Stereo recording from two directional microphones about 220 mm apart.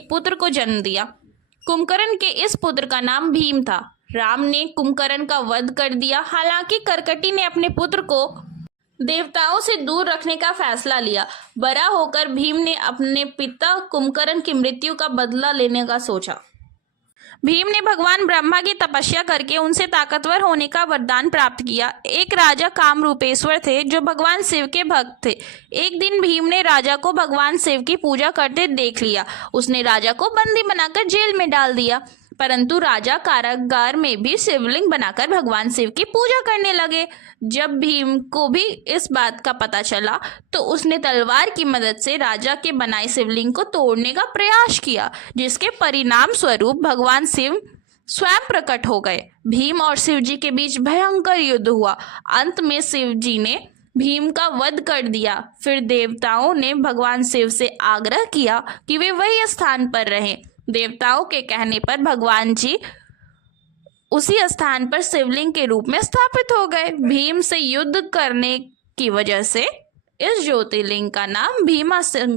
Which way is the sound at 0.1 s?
35° right (ahead or behind).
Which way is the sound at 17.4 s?
55° right (ahead or behind).